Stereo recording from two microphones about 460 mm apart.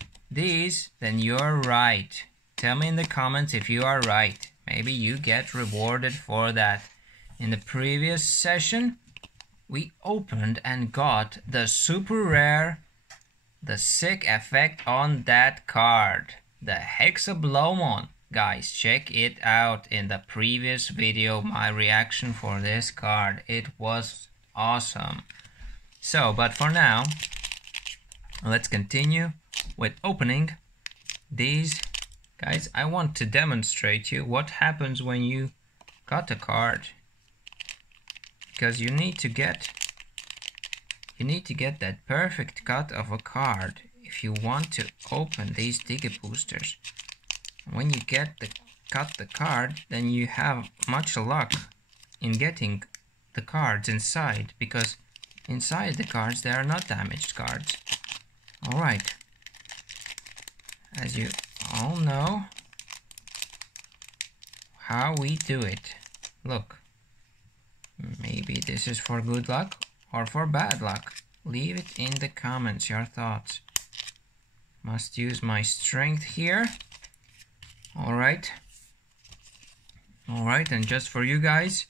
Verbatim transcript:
this, then you're right. Tell me in the comments if you are right. Maybe you get rewarded for that. In the previous session, we opened and got the super rare, the sick effect on that card, the Hexablomon. Guys, check it out in the previous video, my reaction for this card. It was awesome. So, but for now, let's continue with opening these. Guys, I want to demonstrate you what happens when you got a card. Because you need to get you need to get that perfect cut of a card if you want to open these Digi Boosters. When you get the cut the card, then you have much luck in getting the cards inside, because inside the cards they are not damaged cards. Alright, as you all know how we do it. Look, maybe this is for good luck or for bad luck. Leave it in the comments, your thoughts. Must use my strength here. Alright, alright, and just for you guys,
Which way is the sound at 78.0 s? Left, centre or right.
Centre.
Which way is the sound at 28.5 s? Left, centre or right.
Centre.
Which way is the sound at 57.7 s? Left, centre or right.
Centre.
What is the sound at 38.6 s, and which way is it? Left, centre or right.
Speech, centre.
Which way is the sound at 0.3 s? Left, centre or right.
Centre.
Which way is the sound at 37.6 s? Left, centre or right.
Centre.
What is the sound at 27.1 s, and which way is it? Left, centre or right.
Typing, centre.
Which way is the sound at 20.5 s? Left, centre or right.
Centre.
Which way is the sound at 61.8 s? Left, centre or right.
Centre.